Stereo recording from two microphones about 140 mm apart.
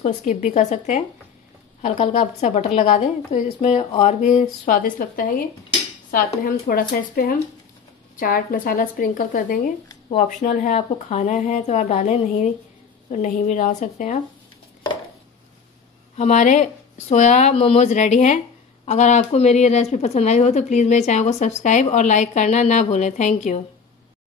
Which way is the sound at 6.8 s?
90° left.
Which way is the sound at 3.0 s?
50° left (ahead or behind).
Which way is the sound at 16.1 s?
60° left (ahead or behind).